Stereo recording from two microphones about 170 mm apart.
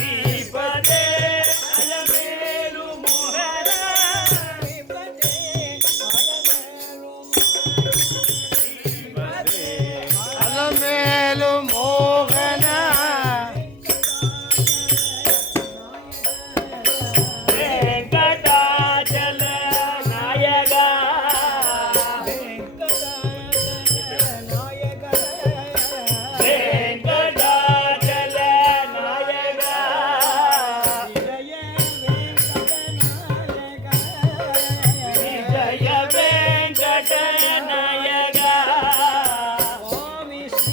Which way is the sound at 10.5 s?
5° left (ahead or behind).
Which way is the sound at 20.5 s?
30° left (ahead or behind).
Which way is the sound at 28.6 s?
35° left (ahead or behind).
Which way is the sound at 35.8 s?
30° left (ahead or behind).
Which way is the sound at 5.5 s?
20° right (ahead or behind).